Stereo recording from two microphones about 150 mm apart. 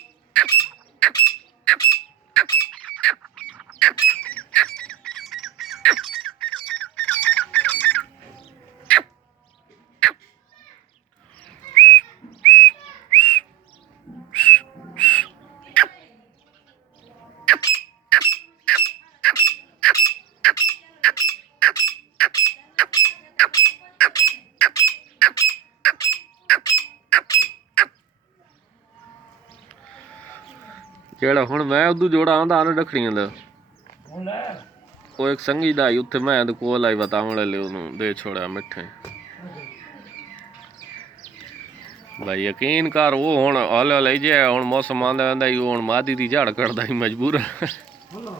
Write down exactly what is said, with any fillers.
ਜਿਹੜਾ ਹੁਣ ਮੈਂ ਉਦੋਂ ਜੋੜਾ ਆਂਦਾ ਆਨ ਰੱਖੜੀਆਂ ਦਾ ਉਹ ਇੱਕ ਸੰਗੀ ਦਾ ਉੱਥੇ ਮੈਂ ਦੇ ਕੋਲ ਆਈ ਬਤਾਉਣ ਵਾਲੇ ਉਹਨੂੰ ਦੇ ਛੋੜਿਆ ਮਿੱਠੇ ਭਾਈ ਯਕੀਨ ਕਰ ਉਹ ਹੁਣ ਹੌਲੇ ਹੌਲੇ ਜੇ ਹੁਣ ਮੌਸਮ ਆਂਦਾ ਆਂਦਾ ਹੁਣ ਮਾਦੀ ਦੀ ਝਾੜ ਕੱਢਦਾ ਹੀ ਮਜਬੂਰ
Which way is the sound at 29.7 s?
5° left (ahead or behind).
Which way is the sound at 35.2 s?
5° left (ahead or behind).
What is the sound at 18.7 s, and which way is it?
Bird, 10° left (ahead or behind).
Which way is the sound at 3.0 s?
10° left (ahead or behind).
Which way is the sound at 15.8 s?
10° left (ahead or behind).